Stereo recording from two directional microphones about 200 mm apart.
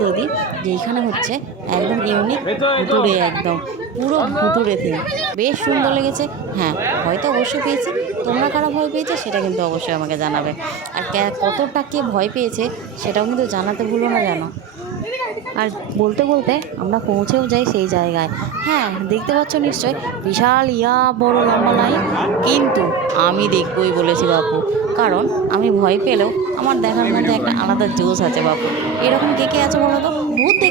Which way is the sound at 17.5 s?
50° right (ahead or behind).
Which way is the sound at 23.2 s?
45° right (ahead or behind).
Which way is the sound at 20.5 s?
50° right (ahead or behind).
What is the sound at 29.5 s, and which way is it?
Speech, 45° right (ahead or behind).